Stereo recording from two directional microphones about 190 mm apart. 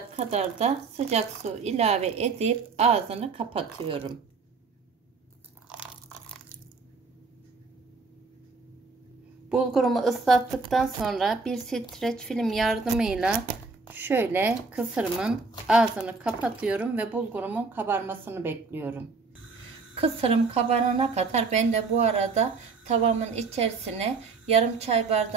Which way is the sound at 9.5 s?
Centre (ahead or behind).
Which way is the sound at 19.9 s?
30° right (ahead or behind).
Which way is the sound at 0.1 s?
35° right (ahead or behind).